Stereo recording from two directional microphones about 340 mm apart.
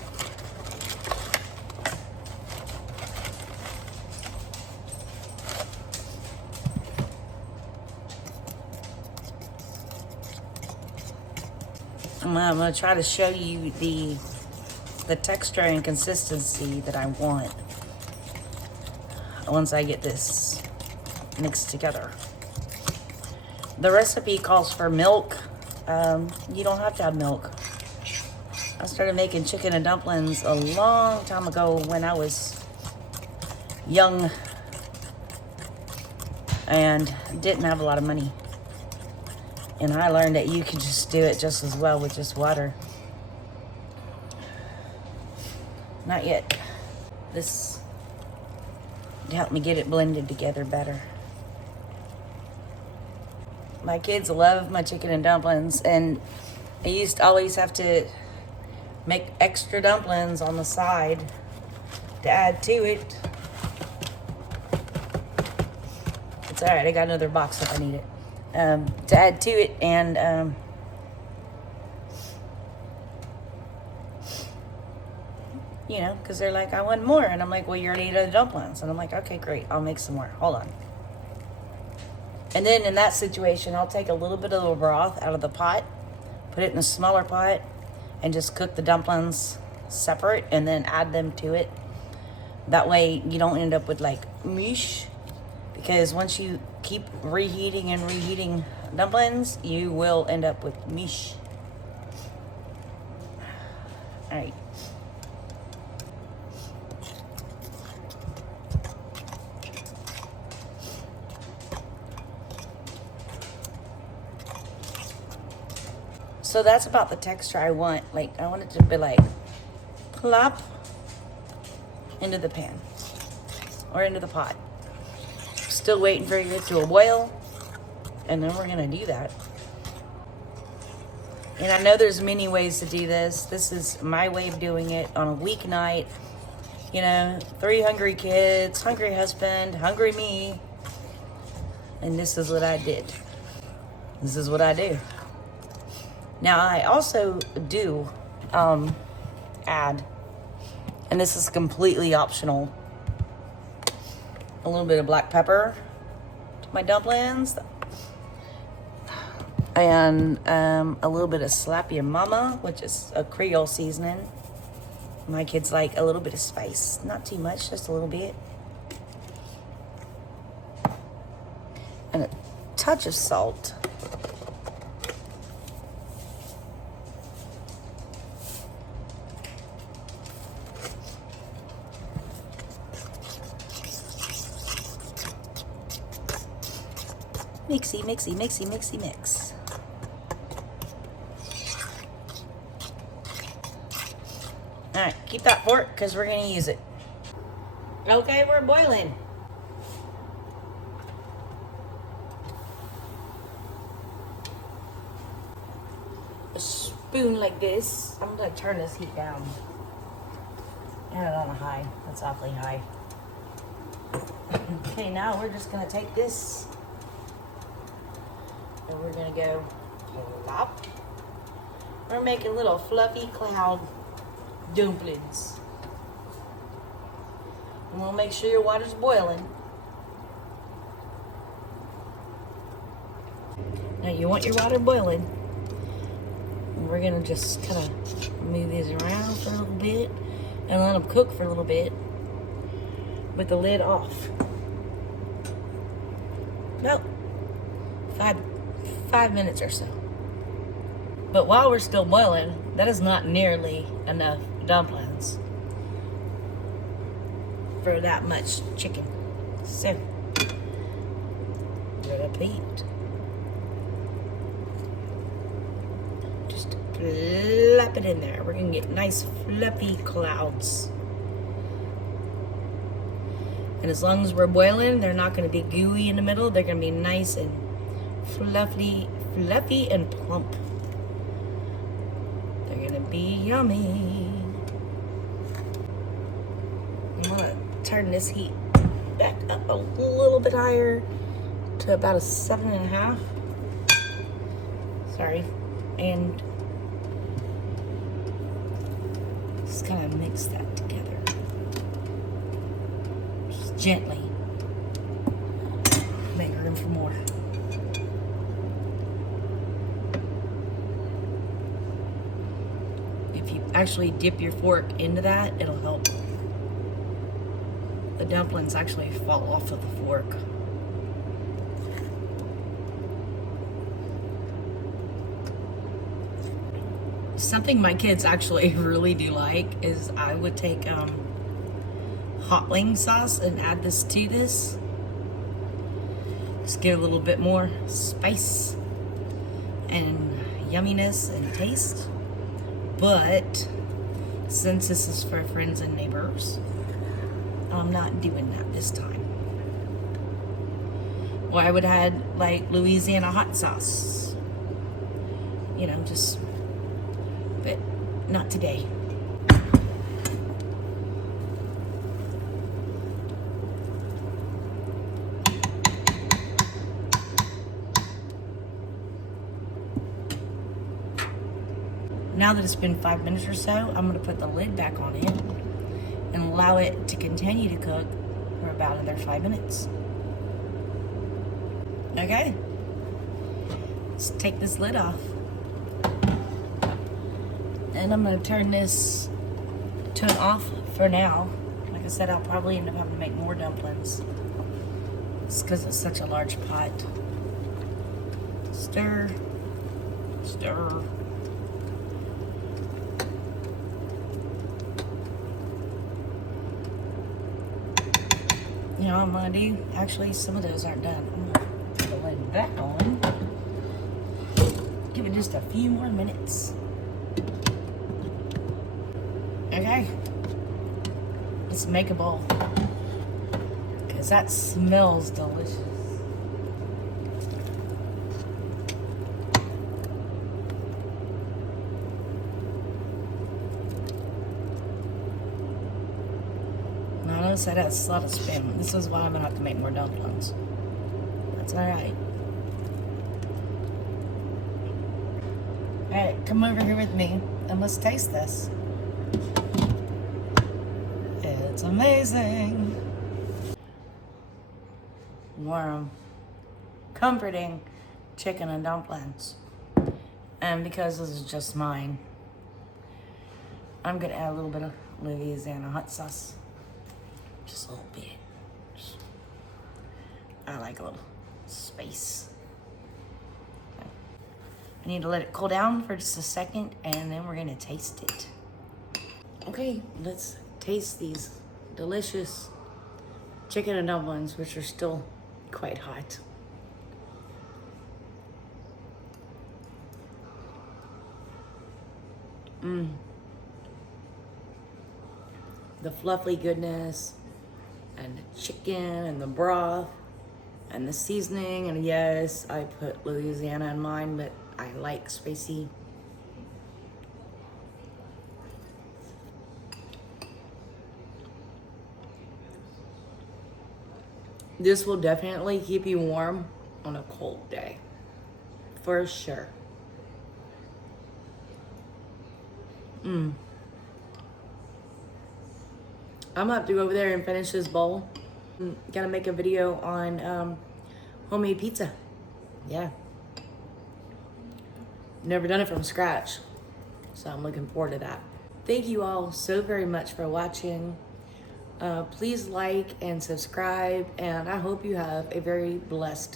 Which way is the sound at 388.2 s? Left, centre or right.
Left.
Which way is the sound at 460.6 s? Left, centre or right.
Centre.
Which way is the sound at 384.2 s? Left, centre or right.
Left.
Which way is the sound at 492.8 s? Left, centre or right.
Centre.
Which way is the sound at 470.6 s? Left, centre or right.
Centre.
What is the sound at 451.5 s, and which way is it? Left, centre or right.
Speech, centre.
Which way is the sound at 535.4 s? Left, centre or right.
Centre.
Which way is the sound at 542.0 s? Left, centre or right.
Centre.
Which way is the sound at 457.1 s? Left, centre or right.
Centre.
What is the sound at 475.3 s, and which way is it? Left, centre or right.
A woman's voice, centre.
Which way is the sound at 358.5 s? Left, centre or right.
Left.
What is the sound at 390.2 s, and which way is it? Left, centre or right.
Speech, centre.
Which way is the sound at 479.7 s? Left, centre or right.
Centre.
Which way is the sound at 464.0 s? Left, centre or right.
Centre.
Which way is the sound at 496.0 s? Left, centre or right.
Centre.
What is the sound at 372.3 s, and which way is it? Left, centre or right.
A woman's voice, left.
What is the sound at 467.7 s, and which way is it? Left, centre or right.
A woman's voice, centre.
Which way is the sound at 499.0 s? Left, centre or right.
Centre.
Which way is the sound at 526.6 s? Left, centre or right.
Centre.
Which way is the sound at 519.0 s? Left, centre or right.
Centre.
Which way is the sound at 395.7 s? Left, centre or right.
Left.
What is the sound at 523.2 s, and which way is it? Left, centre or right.
A woman's voice, centre.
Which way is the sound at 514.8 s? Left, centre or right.
Centre.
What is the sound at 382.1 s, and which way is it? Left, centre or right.
Speech, left.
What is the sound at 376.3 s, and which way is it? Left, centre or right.
A woman's voice, left.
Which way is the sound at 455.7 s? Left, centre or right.
Centre.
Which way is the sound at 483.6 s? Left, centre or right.
Centre.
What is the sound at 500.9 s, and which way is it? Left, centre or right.
Speech, centre.